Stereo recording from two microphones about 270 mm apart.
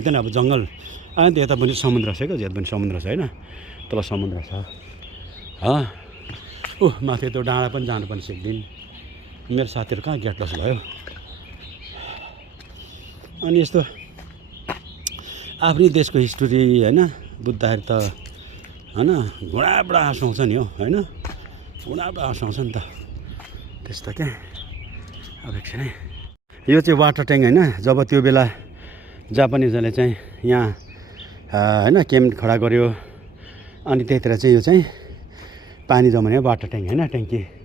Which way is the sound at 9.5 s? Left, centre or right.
Right.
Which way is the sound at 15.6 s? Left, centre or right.
Right.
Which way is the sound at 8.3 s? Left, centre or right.
Right.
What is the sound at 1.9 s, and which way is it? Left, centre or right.
Speech, centre.